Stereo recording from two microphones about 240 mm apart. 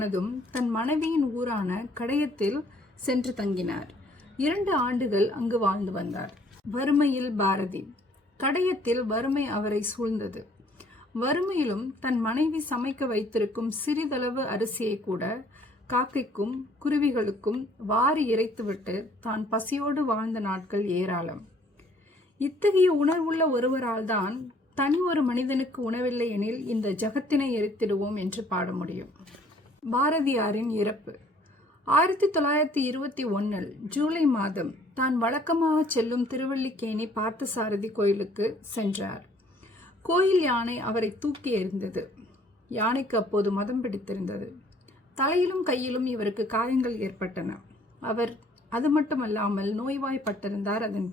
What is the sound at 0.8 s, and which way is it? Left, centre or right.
A woman's voice, centre.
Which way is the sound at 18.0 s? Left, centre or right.
Centre.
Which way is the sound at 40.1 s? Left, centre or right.
Centre.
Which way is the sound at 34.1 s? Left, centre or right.
Centre.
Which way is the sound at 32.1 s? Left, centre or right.
Centre.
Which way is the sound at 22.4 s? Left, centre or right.
Centre.